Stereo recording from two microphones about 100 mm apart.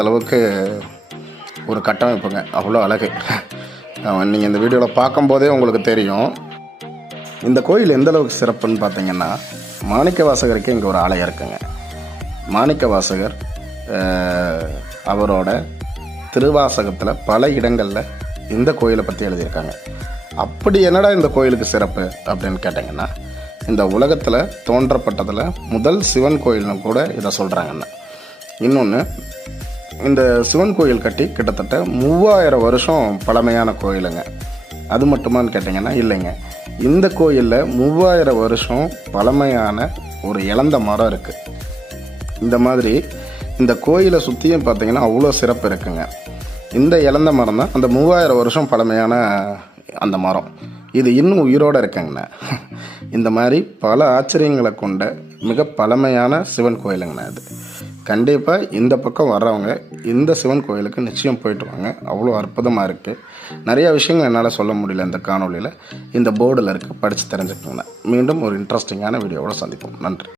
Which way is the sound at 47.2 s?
5° right (ahead or behind).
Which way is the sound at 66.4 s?
15° right (ahead or behind).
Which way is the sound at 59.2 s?
10° right (ahead or behind).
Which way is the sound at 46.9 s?
15° right (ahead or behind).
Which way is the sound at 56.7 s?
5° right (ahead or behind).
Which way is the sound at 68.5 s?
20° right (ahead or behind).